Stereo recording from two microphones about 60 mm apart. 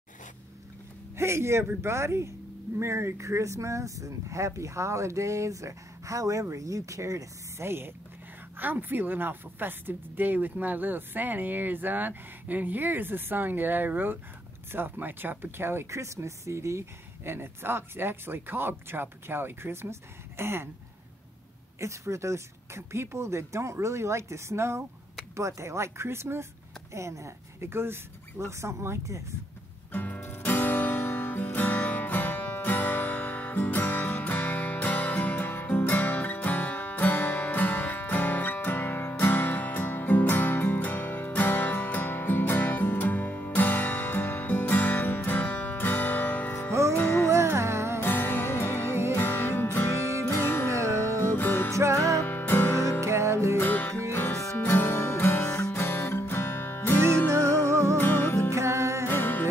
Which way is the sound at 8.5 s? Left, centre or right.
Right.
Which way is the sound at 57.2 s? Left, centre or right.
Right.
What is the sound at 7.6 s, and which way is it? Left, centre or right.
A woman's voice, right.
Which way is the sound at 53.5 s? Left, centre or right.
Left.